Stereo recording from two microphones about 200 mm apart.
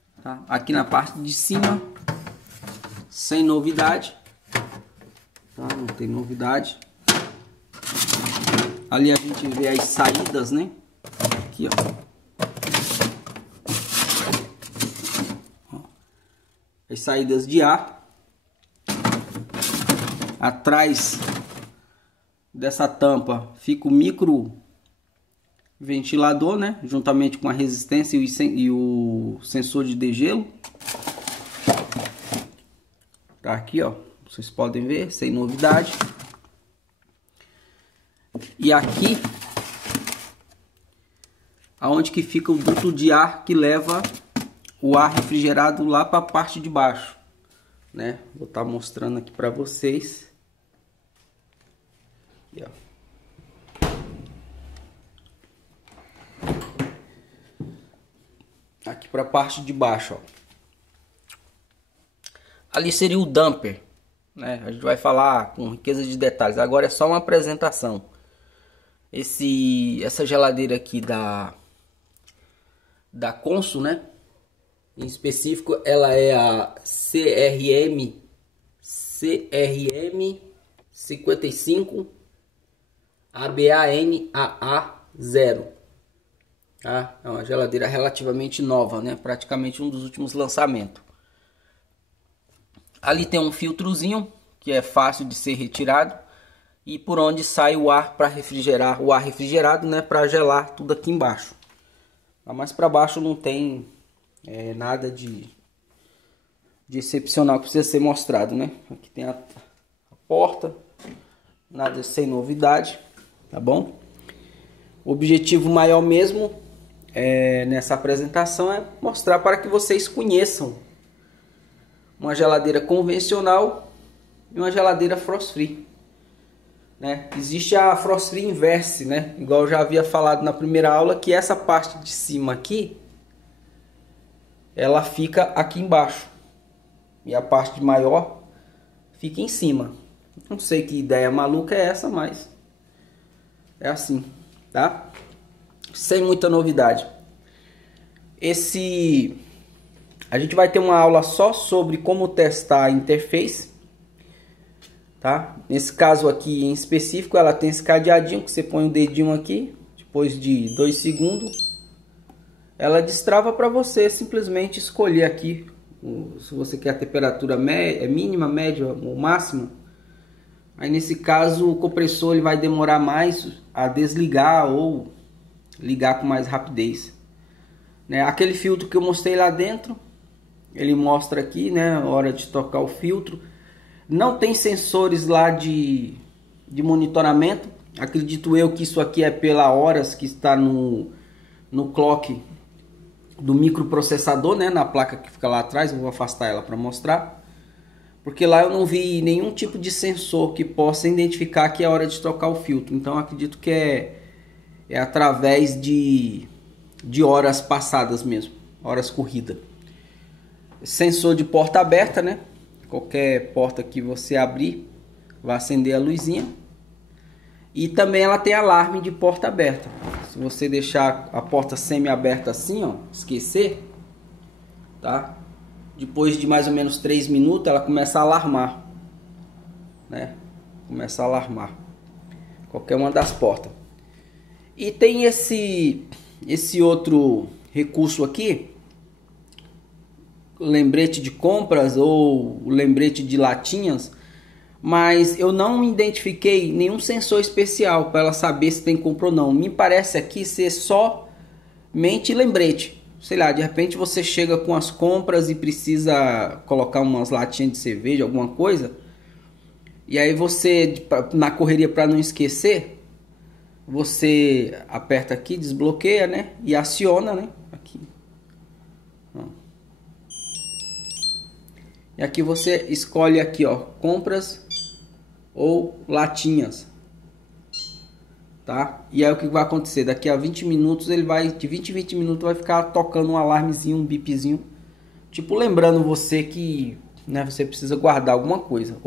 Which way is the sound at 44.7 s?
15° left (ahead or behind).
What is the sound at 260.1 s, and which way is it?
Speech, centre (ahead or behind).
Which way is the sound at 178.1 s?
5° right (ahead or behind).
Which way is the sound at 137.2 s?
Centre (ahead or behind).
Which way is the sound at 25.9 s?
5° left (ahead or behind).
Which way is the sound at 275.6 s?
Centre (ahead or behind).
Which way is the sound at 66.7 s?
10° left (ahead or behind).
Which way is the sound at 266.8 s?
Centre (ahead or behind).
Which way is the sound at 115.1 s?
30° left (ahead or behind).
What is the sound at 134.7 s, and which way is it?
Speech, 5° left (ahead or behind).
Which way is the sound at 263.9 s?
5° left (ahead or behind).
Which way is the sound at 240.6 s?
Centre (ahead or behind).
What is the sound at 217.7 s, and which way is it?
Speech, centre (ahead or behind).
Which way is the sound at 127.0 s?
5° left (ahead or behind).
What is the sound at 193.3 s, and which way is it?
Speech, 10° right (ahead or behind).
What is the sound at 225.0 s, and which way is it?
Speech, 25° right (ahead or behind).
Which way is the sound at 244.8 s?
5° left (ahead or behind).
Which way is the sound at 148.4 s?
Centre (ahead or behind).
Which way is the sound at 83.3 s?
20° right (ahead or behind).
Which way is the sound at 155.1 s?
10° right (ahead or behind).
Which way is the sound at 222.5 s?
20° right (ahead or behind).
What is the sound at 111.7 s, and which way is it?
Speech, 5° left (ahead or behind).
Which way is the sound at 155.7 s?
15° right (ahead or behind).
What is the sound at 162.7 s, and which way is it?
Speech, 10° right (ahead or behind).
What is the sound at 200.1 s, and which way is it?
Speech, centre (ahead or behind).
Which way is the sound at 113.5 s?
30° left (ahead or behind).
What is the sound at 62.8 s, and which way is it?
Speech, centre (ahead or behind).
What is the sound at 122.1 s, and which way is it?
Speech, 5° left (ahead or behind).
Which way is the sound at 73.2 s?
Centre (ahead or behind).